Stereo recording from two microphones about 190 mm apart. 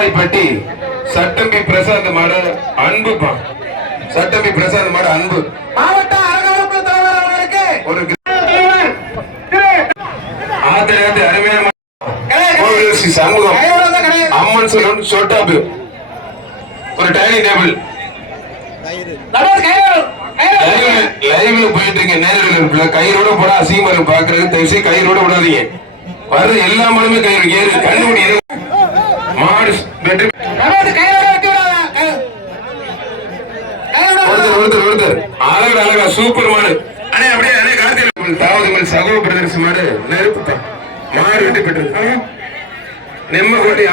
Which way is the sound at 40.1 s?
65° right (ahead or behind).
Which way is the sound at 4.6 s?
25° right (ahead or behind).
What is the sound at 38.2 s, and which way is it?
A man's voice, 55° right (ahead or behind).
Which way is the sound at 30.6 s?
25° right (ahead or behind).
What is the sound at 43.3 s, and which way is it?
A man's voice, 60° right (ahead or behind).